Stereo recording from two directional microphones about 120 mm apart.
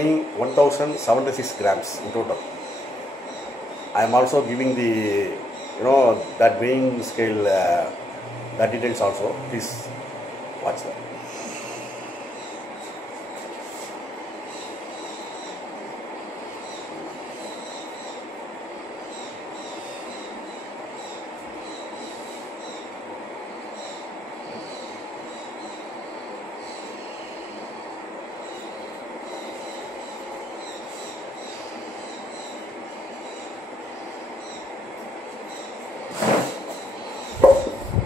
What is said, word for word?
one thousand seventy-six grams in total. I am also giving the, you know, that weighing scale, uh, that details also. Please watch that.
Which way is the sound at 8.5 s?
20° left (ahead or behind).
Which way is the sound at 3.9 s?
25° left (ahead or behind).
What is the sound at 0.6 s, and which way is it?
Speech, 25° left (ahead or behind).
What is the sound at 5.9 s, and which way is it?
Speech, 25° left (ahead or behind).